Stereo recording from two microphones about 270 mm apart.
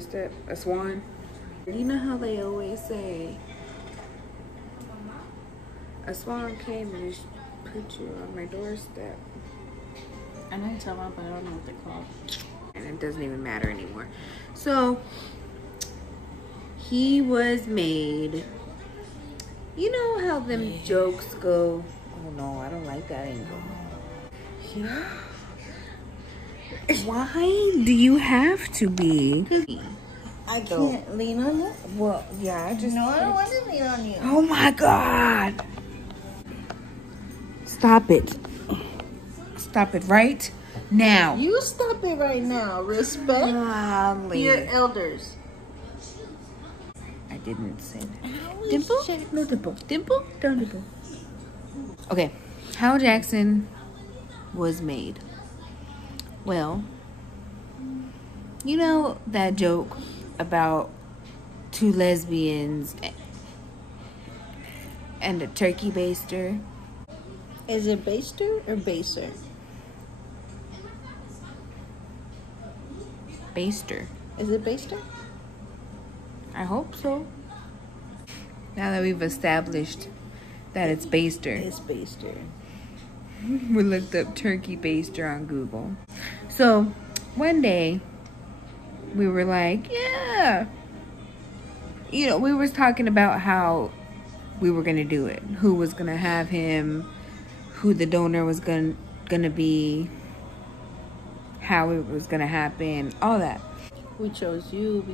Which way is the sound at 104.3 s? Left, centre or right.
Centre.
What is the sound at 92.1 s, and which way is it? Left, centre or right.
Speech, centre.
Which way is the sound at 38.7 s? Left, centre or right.
Left.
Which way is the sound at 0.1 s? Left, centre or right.
Centre.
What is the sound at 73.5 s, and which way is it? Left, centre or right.
A woman's voice, centre.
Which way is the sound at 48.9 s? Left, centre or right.
Centre.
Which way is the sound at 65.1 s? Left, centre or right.
Centre.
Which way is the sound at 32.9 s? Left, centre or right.
Left.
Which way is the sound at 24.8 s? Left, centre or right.
Centre.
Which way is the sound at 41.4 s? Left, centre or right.
Centre.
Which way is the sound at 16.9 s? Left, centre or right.
Centre.